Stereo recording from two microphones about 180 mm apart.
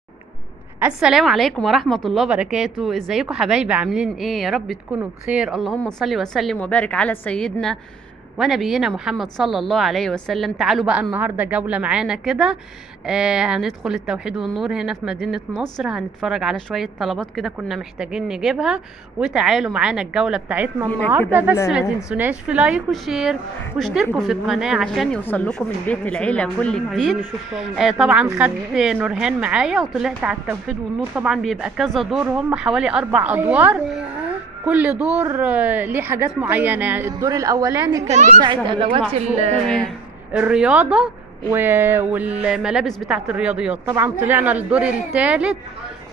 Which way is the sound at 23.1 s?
Centre (ahead or behind).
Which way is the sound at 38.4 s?
25° right (ahead or behind).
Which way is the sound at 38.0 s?
40° right (ahead or behind).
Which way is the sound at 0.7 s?
5° right (ahead or behind).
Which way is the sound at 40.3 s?
5° right (ahead or behind).